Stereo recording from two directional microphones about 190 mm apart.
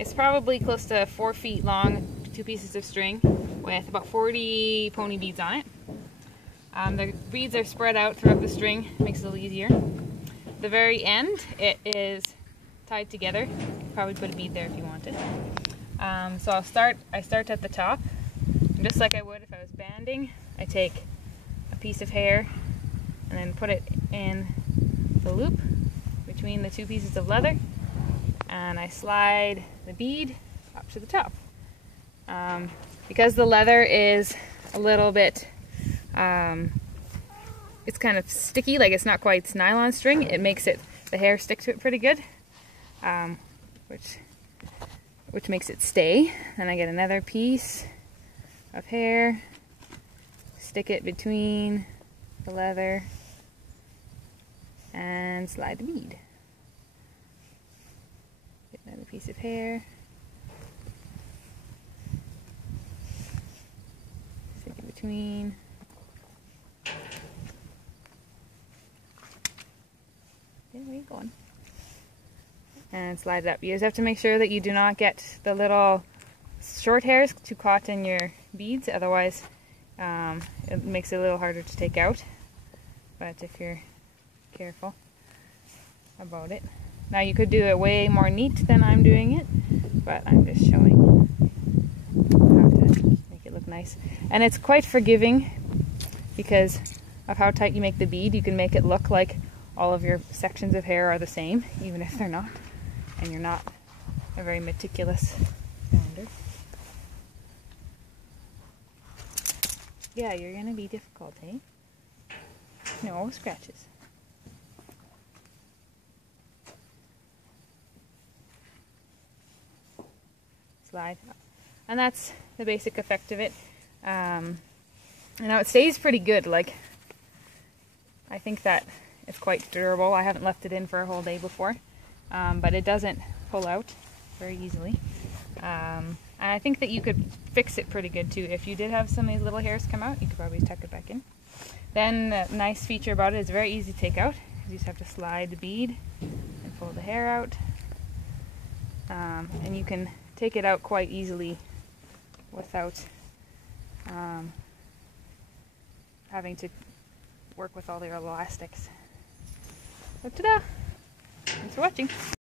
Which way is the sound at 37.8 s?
55° right (ahead or behind).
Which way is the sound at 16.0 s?
25° right (ahead or behind).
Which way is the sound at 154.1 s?
30° right (ahead or behind).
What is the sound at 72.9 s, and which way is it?
Speech, 50° right (ahead or behind).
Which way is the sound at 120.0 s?
40° left (ahead or behind).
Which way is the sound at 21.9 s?
35° right (ahead or behind).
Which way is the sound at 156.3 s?
35° right (ahead or behind).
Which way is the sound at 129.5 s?
50° right (ahead or behind).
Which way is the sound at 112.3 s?
45° left (ahead or behind).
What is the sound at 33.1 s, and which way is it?
Speech, 45° right (ahead or behind).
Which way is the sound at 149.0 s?
30° right (ahead or behind).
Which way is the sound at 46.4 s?
50° right (ahead or behind).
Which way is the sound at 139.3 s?
30° right (ahead or behind).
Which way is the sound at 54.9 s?
50° right (ahead or behind).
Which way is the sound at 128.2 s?
40° right (ahead or behind).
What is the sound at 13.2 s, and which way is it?
Speech, 30° right (ahead or behind).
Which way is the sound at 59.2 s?
50° right (ahead or behind).